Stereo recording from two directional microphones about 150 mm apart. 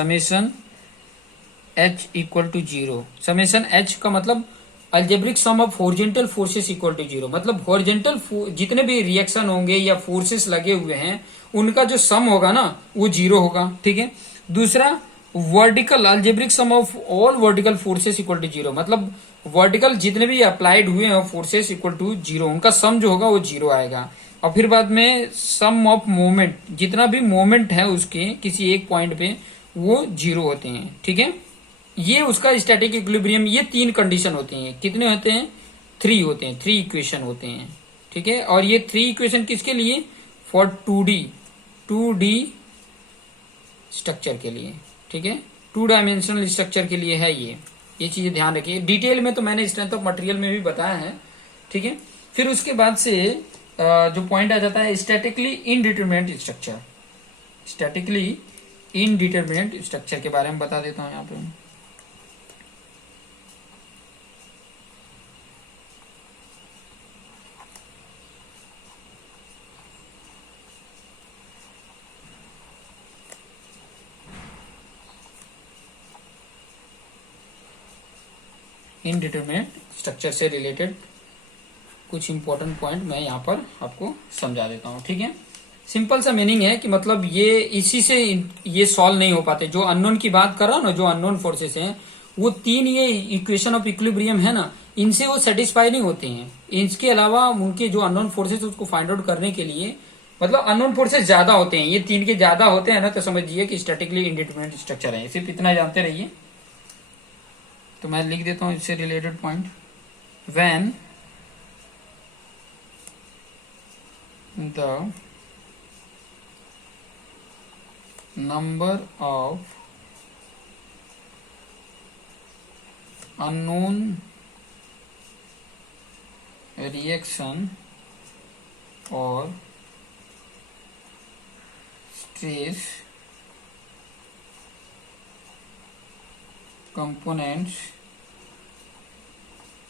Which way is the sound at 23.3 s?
40° left (ahead or behind).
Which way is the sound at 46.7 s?
35° left (ahead or behind).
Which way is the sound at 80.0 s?
40° left (ahead or behind).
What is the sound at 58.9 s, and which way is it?
Speech, 45° left (ahead or behind).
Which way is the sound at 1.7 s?
55° left (ahead or behind).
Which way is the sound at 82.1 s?
35° left (ahead or behind).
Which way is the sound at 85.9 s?
40° left (ahead or behind).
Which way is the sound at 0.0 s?
55° left (ahead or behind).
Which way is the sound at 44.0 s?
35° left (ahead or behind).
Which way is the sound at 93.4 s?
40° left (ahead or behind).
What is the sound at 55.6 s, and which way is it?
Speech, 45° left (ahead or behind).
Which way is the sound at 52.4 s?
40° left (ahead or behind).